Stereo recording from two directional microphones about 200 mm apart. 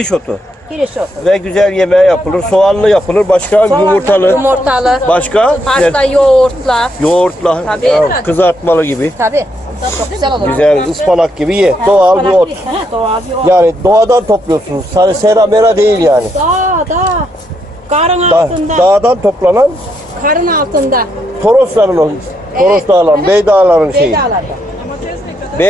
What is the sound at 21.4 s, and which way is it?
A man's voice, 15° right (ahead or behind).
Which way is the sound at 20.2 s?
45° right (ahead or behind).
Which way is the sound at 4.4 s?
10° right (ahead or behind).